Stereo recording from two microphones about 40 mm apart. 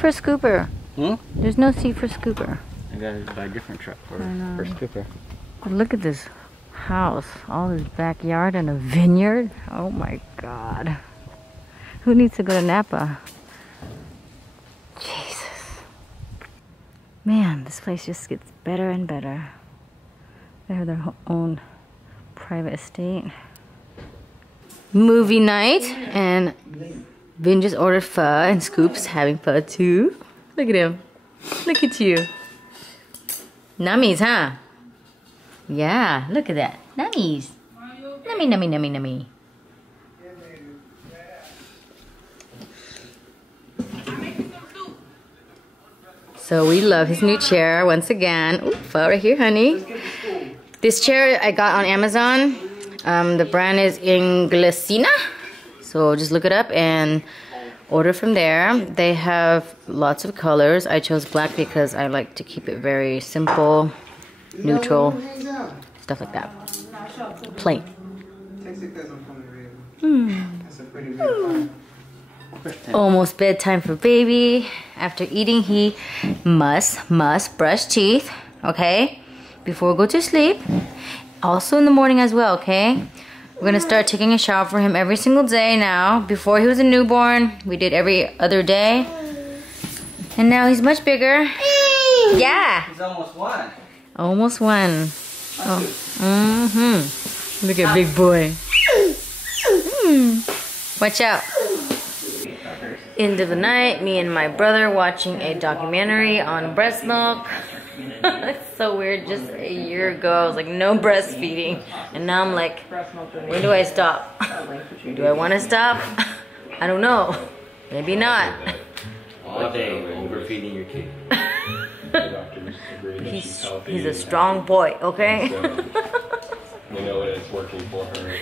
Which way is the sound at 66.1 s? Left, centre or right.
Centre.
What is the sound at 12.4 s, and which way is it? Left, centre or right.
Speech, centre.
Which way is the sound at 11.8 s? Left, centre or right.
Centre.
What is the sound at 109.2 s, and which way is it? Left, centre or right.
A woman's voice, centre.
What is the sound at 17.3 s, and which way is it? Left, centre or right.
Speech, centre.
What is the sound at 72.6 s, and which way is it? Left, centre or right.
A woman's voice, centre.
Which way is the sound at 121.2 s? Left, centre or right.
Right.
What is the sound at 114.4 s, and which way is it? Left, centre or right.
A woman's voice, centre.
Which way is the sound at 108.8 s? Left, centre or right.
Right.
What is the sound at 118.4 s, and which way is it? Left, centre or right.
Speech, centre.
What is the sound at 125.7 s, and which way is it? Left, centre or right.
A woman's voice, centre.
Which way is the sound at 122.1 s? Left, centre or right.
Right.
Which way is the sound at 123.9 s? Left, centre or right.
Centre.